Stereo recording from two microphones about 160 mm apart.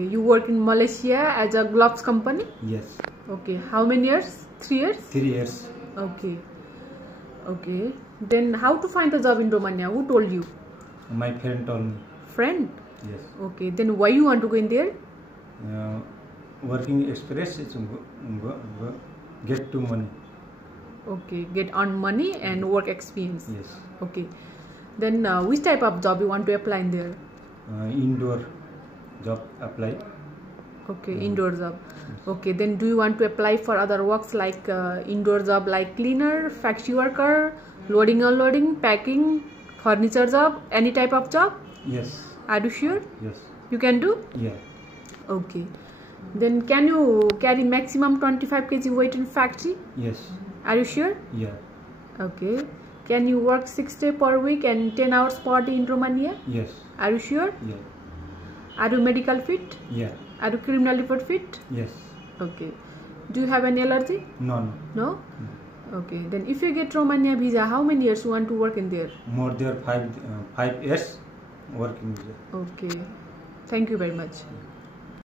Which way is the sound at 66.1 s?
20° right (ahead or behind).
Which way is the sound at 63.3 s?
20° right (ahead or behind).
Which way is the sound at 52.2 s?
15° right (ahead or behind).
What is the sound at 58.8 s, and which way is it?
A woman's voice, 15° right (ahead or behind).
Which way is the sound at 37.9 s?
10° right (ahead or behind).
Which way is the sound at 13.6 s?
15° right (ahead or behind).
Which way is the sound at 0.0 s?
20° right (ahead or behind).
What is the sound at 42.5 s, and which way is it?
A woman's voice, 10° right (ahead or behind).